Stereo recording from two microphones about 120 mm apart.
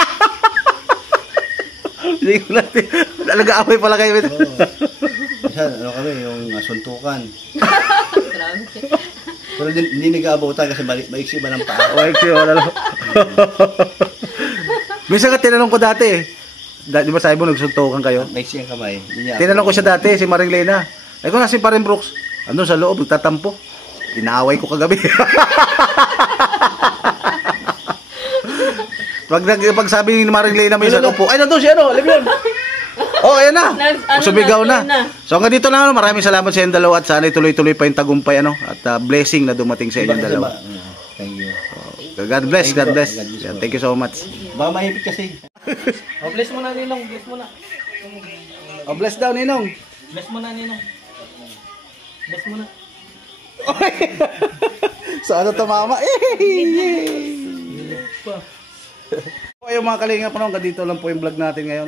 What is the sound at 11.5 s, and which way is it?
Speech, 10° left (ahead or behind).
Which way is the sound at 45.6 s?
25° right (ahead or behind).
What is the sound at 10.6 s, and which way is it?
Speech, 10° right (ahead or behind).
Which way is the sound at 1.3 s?
5° left (ahead or behind).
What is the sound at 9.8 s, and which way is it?
A man's voice, 20° right (ahead or behind).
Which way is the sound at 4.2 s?
5° right (ahead or behind).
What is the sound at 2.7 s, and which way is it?
A man's voice, 15° right (ahead or behind).